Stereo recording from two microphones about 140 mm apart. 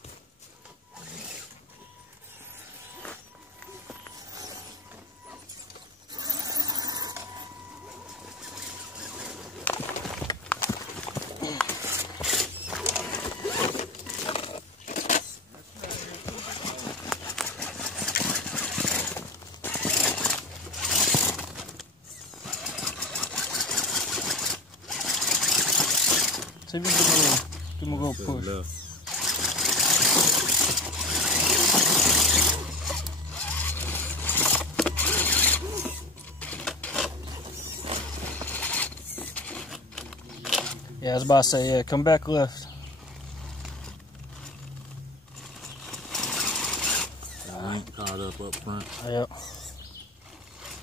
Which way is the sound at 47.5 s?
30° left (ahead or behind).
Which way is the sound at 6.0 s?
25° right (ahead or behind).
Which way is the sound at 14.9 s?
60° left (ahead or behind).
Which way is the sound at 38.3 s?
10° left (ahead or behind).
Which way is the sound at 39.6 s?
Centre (ahead or behind).